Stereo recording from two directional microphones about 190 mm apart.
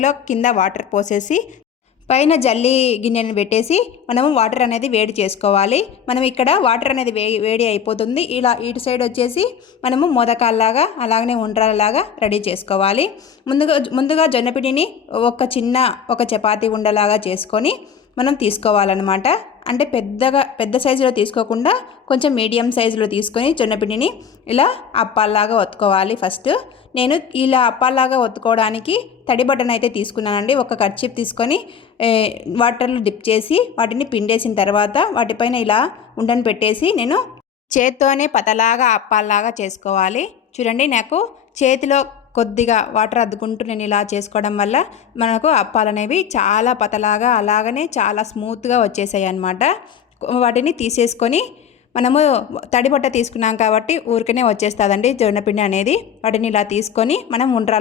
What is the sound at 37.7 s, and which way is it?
Speech, 40° left (ahead or behind).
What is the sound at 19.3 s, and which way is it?
A woman's voice, 30° left (ahead or behind).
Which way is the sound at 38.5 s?
40° left (ahead or behind).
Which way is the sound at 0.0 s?
40° left (ahead or behind).